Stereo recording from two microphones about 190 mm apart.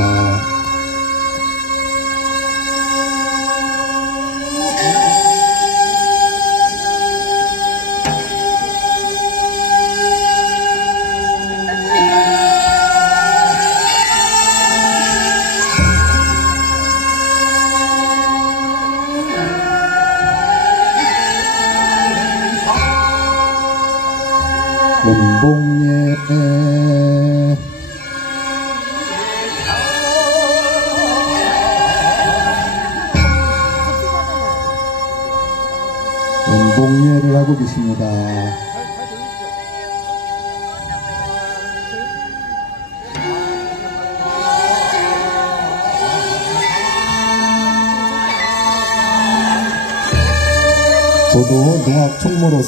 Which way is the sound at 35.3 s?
55° left (ahead or behind).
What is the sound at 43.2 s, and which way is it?
Music, 55° left (ahead or behind).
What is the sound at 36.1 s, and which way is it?
Music, 50° left (ahead or behind).